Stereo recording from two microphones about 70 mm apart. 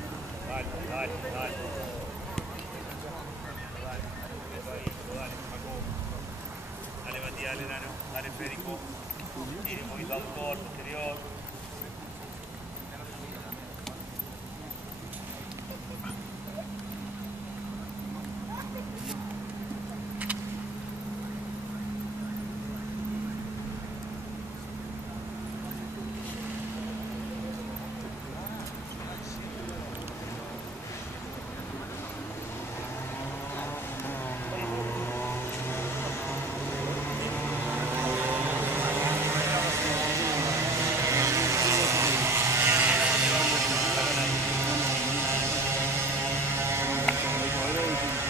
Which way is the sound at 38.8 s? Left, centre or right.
Right.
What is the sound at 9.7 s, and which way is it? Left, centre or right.
Speech, centre.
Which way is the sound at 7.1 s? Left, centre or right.
Centre.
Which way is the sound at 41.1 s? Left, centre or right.
Right.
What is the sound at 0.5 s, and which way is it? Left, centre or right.
Vehicle, centre.